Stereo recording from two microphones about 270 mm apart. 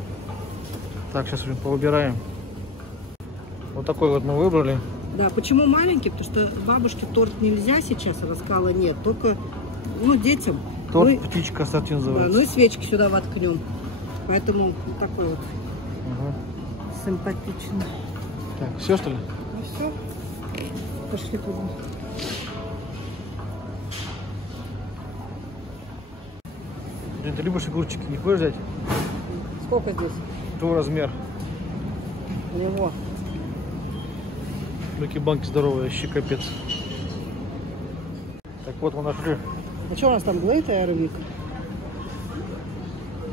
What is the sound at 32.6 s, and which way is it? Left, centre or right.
Speech, right.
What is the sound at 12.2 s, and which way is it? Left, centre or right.
Speech, left.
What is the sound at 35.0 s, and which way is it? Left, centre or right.
Speech, centre.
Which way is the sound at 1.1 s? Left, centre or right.
Centre.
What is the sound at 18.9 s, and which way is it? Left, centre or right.
Speech, centre.